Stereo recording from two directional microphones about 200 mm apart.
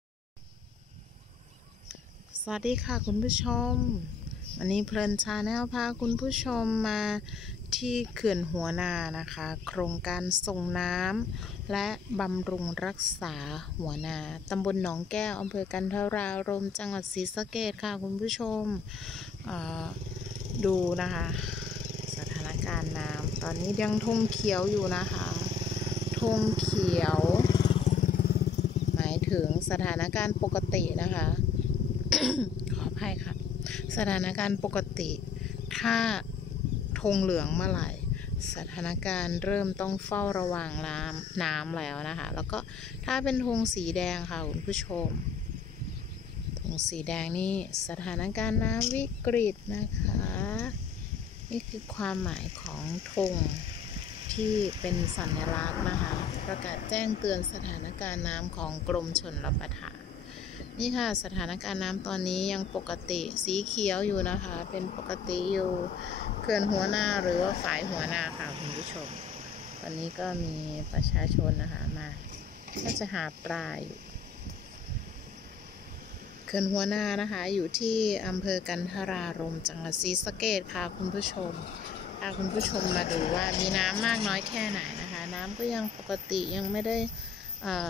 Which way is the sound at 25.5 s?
30° right (ahead or behind).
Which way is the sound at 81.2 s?
50° left (ahead or behind).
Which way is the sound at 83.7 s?
Centre (ahead or behind).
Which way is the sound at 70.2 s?
5° right (ahead or behind).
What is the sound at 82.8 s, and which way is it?
Speech, 35° left (ahead or behind).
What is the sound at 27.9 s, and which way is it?
Vehicle, 45° left (ahead or behind).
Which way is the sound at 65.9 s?
50° left (ahead or behind).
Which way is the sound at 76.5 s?
Centre (ahead or behind).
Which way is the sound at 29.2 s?
5° left (ahead or behind).